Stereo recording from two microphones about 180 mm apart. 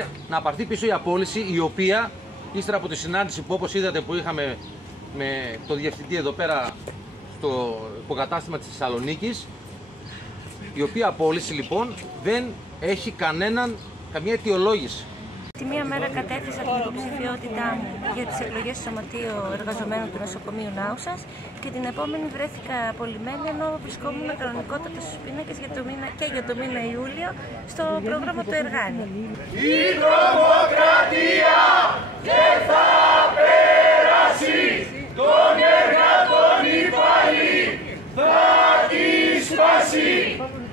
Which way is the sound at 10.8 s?
5° right (ahead or behind).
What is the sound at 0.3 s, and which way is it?
Speech, 5° right (ahead or behind).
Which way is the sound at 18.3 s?
20° left (ahead or behind).